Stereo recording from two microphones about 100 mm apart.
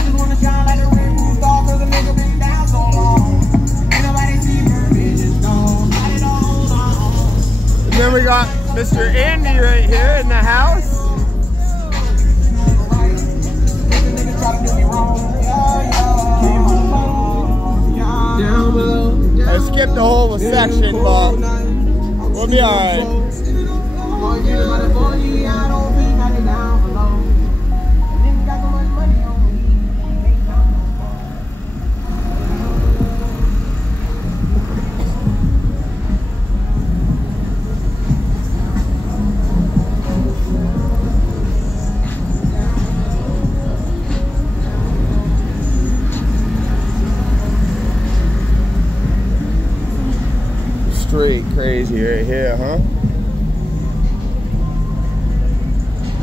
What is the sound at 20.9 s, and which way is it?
Music, 55° right (ahead or behind).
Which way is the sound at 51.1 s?
40° right (ahead or behind).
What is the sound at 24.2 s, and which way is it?
Music, 5° right (ahead or behind).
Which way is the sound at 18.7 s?
5° left (ahead or behind).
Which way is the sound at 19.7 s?
50° right (ahead or behind).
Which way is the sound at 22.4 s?
55° right (ahead or behind).